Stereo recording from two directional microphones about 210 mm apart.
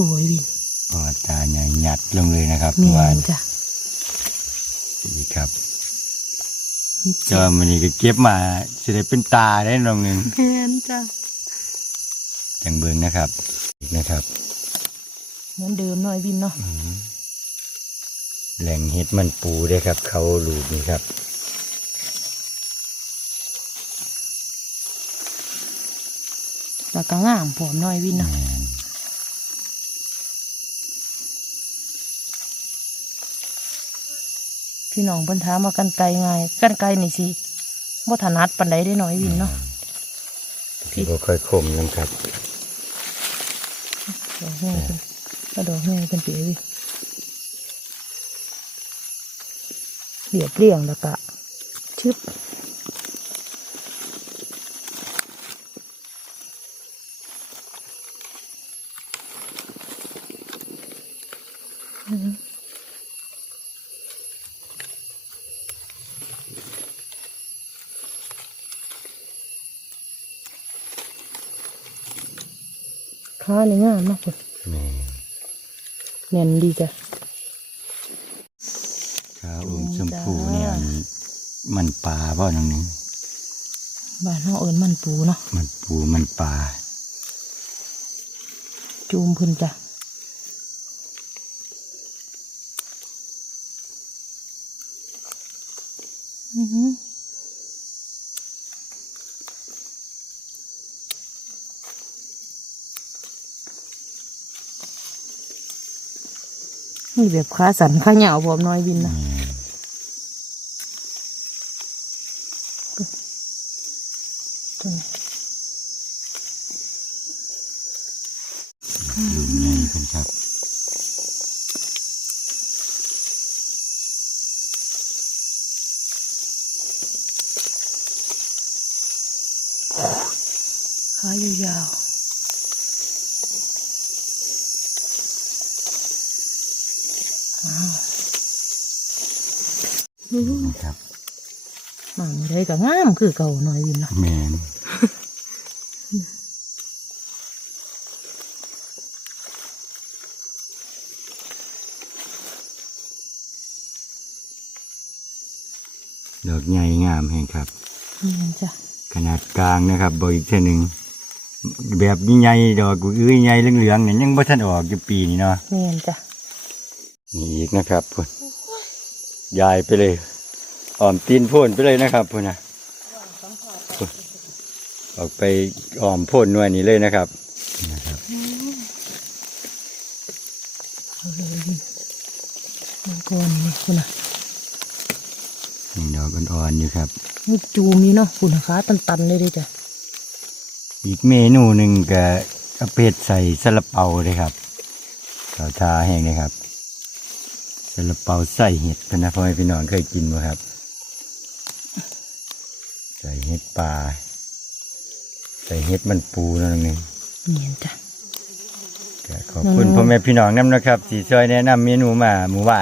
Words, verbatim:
โอ้ยวินพอตาใหญ่หยัดลงเลยนะครับเมื่อวานจ้ะนี่ครับก็มันนี่ก็เก็บมาจะได้เป็นตาได้ลงหนึ่งแม่นจ้ะจังเบิ่งนะครับอีกนะครับเหมือนเดิมหน่อยวินเนาะแหล่งเห็ดมันปูได้ครับเขาหลูดนี่ครับแล้วก็งามผมหน่อยวินเนาะพี่น้องเพิ่นถามมากันไกลไงกันไกลนี่สิบ่ถนัดปานใดได้หน่อยวินเนาะพี่บ่ค่อยคมนะครับดอกแห้งก็ดอกแห้งเป็นเปียวิเบียดเลี่ยงแล้วก็ชึบข้าในงามมากเลยเนียนดีจ้ะข้าวองค์ชมพูเนี่ยมันปลาเพราะตรงนี้บ้านเขาเอิญมันปูเนาะมันปูมันปลาจูมพื้นจ้ะอือฮึนี่แบบขาสันขาเหยาผมน้อยวินนะดูใหญ่ขึ้นครับขายาวครับมาเมื่อไรก็งามคือเก่าหน่อยวินนะแมนดอกใหญ่งามแห่งครับจ้ะขนาดกลางนะครับบอีกเท่านึงแบบนี้ใหญ่ดอกกุ้ยใหญ่เหลืองๆเนี่ยยังไม่ทันออกอยู่ปีนี้เนาะแมนจ้ะนี่อีกนะครับพุ่นยายไปเลยอ้อมตีนพ่นไปเลยนะครับพุ่นนะออกไปอ้อมพ่นหน่วยนี้เลยนะครับนะครับเอาเลยมังกรนี่คุณนะนี่ดอกอ่อนๆอยู่ครับนี่จูมีเนาะคุณนะคะตันๆเลยด้วยจ้ะอีกเมนูหนึ่งก็เอาเป็ดใส่ซาลาเปาเลยครับข้าวทาแห้งเลยครับซาลาเปาใส่เห็ดพนะพ่อแม่พี่น้องเคยกินไหมครับใส่เห็ดปลาใส่เห็ดมันปูนั่นเองเนี่ยจ้ะขอบคุณพ่อแม่พี่น้องนำนะครับสีซอยแนะนำเมนูมาหมูหวาน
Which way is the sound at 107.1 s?
10° right (ahead or behind).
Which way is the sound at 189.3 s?
50° left (ahead or behind).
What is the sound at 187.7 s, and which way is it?
Cricket, 45° left (ahead or behind).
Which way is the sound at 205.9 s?
10° left (ahead or behind).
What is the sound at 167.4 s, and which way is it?
Cricket, 5° left (ahead or behind).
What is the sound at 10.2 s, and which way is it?
Speech, 45° left (ahead or behind).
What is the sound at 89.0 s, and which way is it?
Cricket, 10° right (ahead or behind).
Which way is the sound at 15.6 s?
Centre (ahead or behind).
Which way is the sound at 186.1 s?
10° left (ahead or behind).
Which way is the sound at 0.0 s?
10° left (ahead or behind).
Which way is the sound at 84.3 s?
Centre (ahead or behind).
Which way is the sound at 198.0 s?
10° left (ahead or behind).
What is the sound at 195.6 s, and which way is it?
Cricket, 10° left (ahead or behind).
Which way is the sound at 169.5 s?
5° left (ahead or behind).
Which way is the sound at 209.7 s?
10° left (ahead or behind).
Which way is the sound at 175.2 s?
5° left (ahead or behind).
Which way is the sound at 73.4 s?
15° right (ahead or behind).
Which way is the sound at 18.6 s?
5° left (ahead or behind).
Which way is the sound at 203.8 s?
10° left (ahead or behind).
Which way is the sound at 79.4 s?
Centre (ahead or behind).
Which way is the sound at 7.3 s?
Centre (ahead or behind).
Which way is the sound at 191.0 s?
10° left (ahead or behind).